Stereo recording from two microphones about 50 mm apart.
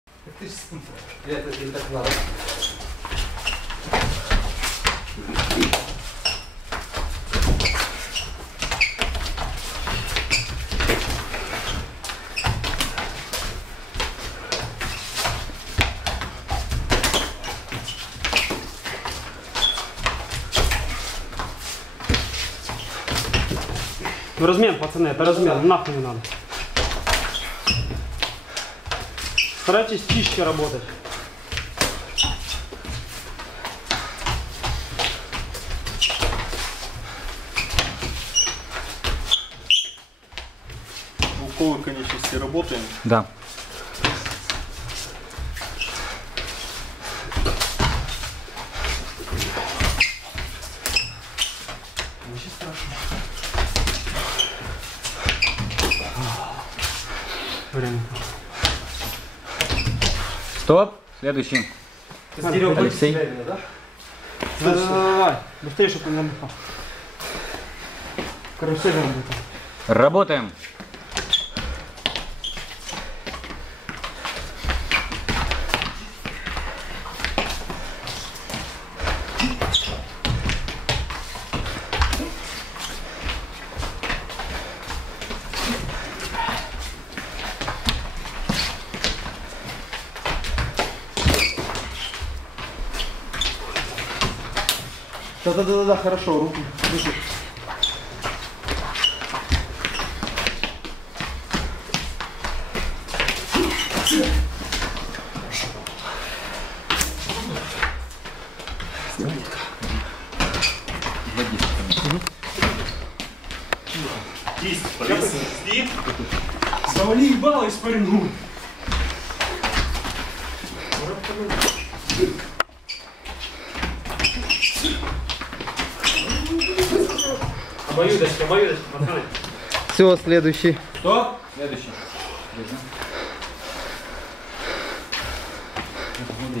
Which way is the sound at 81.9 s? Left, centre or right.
Centre.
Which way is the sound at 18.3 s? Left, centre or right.
Centre.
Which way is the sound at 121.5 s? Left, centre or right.
Centre.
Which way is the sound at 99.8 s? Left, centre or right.
Right.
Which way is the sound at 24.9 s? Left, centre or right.
Left.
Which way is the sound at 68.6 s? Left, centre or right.
Left.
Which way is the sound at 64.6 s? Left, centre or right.
Left.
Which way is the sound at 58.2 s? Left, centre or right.
Centre.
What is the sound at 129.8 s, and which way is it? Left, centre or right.
Speech, centre.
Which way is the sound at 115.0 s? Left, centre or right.
Centre.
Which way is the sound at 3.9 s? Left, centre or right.
Centre.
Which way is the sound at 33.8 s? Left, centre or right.
Centre.